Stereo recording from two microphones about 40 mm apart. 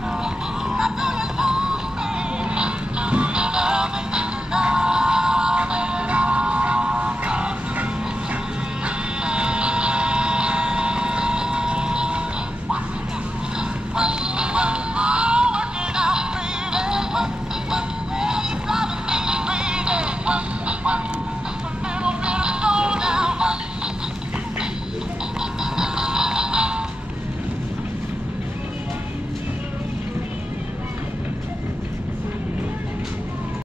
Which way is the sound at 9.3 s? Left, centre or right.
Right.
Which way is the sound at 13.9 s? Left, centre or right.
Right.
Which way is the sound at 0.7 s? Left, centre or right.
Centre.